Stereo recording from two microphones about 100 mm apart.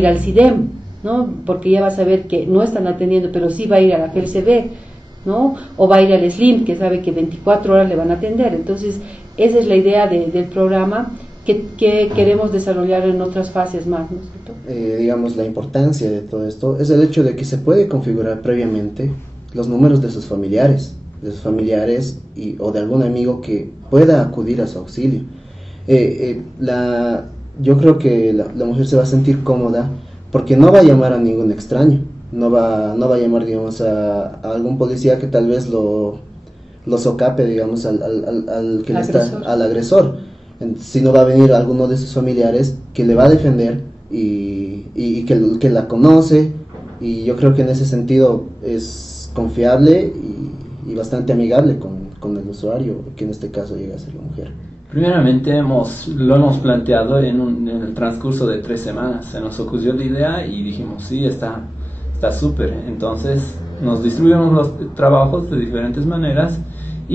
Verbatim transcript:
ir al CIDEM, ¿no? Porque ya va a saber que no están atendiendo, pero sí va a ir a la G L C B, ¿no? O va a ir al SLIM, que sabe que veinticuatro horas le van a atender. Entonces, esa es la idea de, del programa que, que queremos desarrollar en otras fases más, ¿no es cierto? Eh, digamos, la importancia de todo esto es el hecho de que se puede configurar previamente los números de sus familiares, de sus familiares y, o de algún amigo que pueda acudir a su auxilio. Eh, eh, la, yo creo que la, la mujer se va a sentir cómoda porque no va a llamar a ningún extraño, no va, no va a llamar, digamos, a, a algún policía que tal vez lo, lo socape, digamos, al, al, al, al, que le está, al agresor, sino va a venir alguno de sus familiares que le va a defender y, y, y que, que la conoce, y yo creo que en ese sentido es confiable y, y bastante amigable con, con el usuario, que en este caso llega a ser la mujer. Primeramente hemos, lo hemos planteado en, un, en el transcurso de tres semanas, se nos ocurrió la idea y dijimos, sí, está está súper. Entonces nos distribuimos los trabajos de diferentes maneras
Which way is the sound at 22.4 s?
Centre (ahead or behind).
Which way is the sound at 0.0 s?
15° right (ahead or behind).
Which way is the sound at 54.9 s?
20° left (ahead or behind).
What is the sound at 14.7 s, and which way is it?
Speech, centre (ahead or behind).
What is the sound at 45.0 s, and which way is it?
A man's voice, centre (ahead or behind).